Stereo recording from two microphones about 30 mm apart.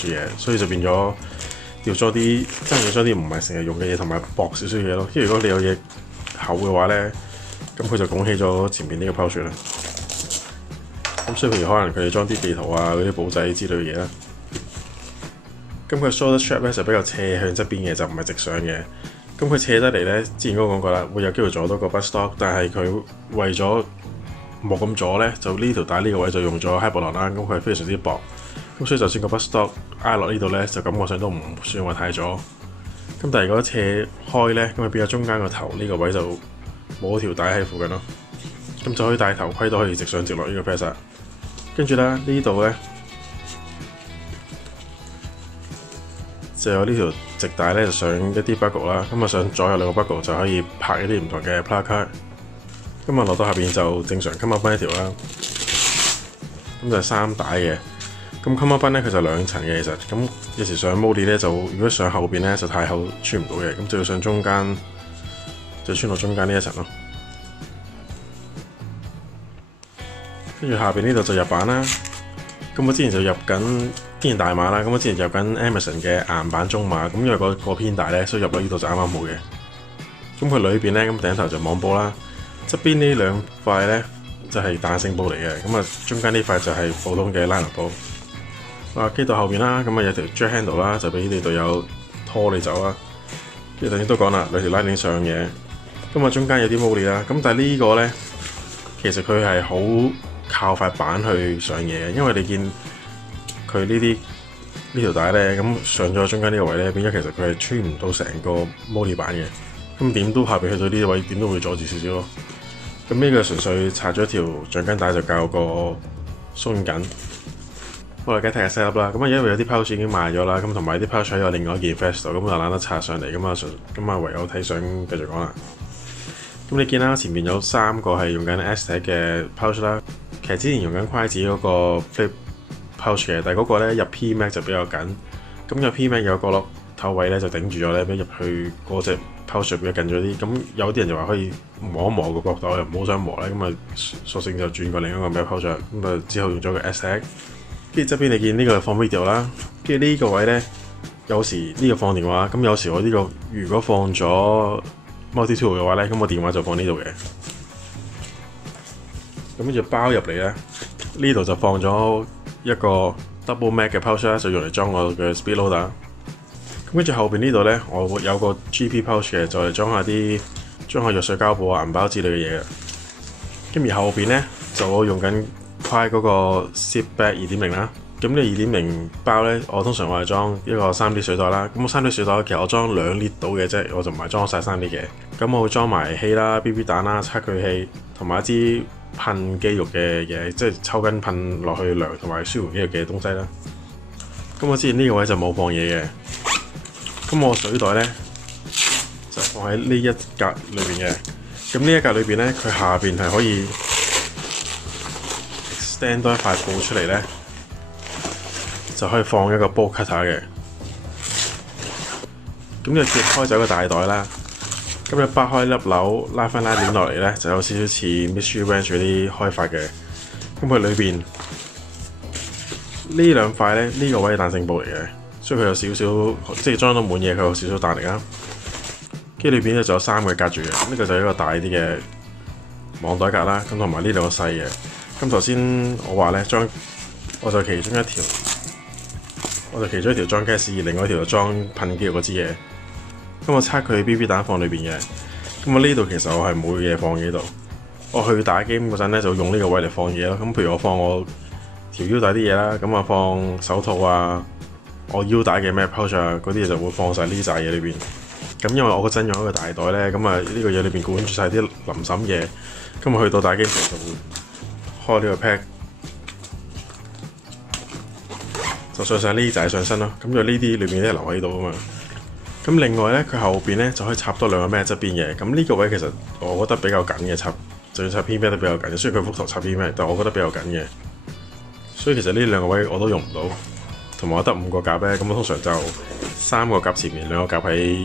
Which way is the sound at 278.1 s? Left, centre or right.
Left.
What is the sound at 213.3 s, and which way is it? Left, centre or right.
Speech, left.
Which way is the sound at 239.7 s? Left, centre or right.
Left.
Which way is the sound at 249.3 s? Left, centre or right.
Left.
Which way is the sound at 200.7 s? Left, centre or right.
Left.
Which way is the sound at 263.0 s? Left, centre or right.
Left.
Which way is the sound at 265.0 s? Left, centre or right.
Left.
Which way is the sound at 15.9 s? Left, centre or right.
Left.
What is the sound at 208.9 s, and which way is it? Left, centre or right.
Speech, left.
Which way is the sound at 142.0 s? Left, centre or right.
Left.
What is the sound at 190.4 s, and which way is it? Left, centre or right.
Speech, left.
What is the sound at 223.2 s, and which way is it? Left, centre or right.
Speech, left.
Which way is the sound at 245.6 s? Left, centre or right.
Left.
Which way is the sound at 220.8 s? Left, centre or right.
Left.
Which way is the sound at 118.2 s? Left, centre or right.
Left.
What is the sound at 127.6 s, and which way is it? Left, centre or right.
Speech, left.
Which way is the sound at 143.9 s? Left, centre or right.
Left.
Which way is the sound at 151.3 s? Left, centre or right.
Left.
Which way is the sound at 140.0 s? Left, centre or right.
Left.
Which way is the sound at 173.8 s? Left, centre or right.
Left.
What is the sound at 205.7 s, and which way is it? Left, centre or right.
Speech, left.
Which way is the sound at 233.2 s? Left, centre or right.
Left.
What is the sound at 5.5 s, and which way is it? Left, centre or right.
Speech, left.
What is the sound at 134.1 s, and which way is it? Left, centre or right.
Speech, left.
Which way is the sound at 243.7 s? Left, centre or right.
Left.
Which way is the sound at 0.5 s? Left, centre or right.
Left.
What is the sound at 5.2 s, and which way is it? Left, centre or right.
Speech, left.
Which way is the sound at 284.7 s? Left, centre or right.
Left.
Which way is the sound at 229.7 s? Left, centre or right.
Left.